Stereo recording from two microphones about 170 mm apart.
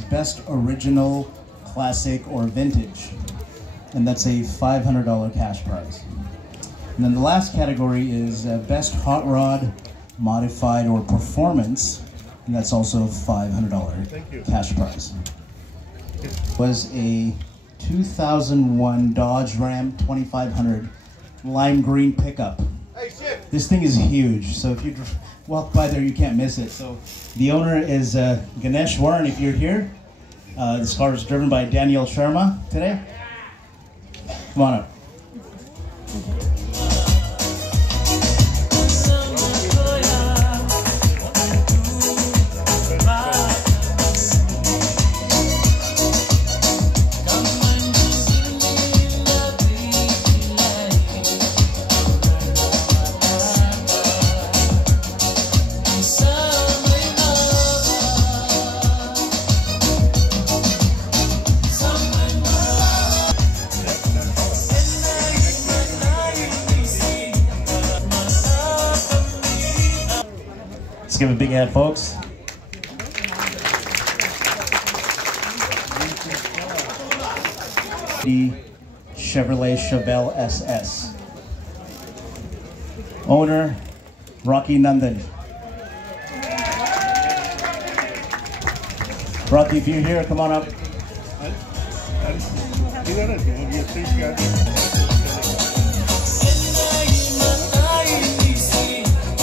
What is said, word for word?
Best Original, Classic, or Vintage. And that's a five hundred dollar cash prize. And then the last category is uh, Best Hot Rod, Modified, or Performance. And that's also a five hundred dollar cash prize. It was a two thousand one Dodge Ram twenty-five hundred lime green pickup. This thing is huge, so if you walk by there, you can't miss it. So the owner is uh, Ganesh Warren, if you're here. Uh, this car is driven by Daniel Sharma today. Come on up. Give a big hand, folks. The Chevrolet Chevelle S S. Owner, Rocky Nandan. Rocky, if you're here, come on up.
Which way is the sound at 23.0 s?
25° left (ahead or behind).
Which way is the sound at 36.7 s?
15° left (ahead or behind).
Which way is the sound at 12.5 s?
15° left (ahead or behind).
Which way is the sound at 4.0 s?
15° left (ahead or behind).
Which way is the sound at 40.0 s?
10° left (ahead or behind).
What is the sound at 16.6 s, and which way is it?
Speech, 20° left (ahead or behind).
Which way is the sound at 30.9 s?
10° left (ahead or behind).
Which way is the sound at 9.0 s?
15° left (ahead or behind).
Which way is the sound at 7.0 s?
15° left (ahead or behind).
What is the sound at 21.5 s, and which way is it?
Speech, 15° left (ahead or behind).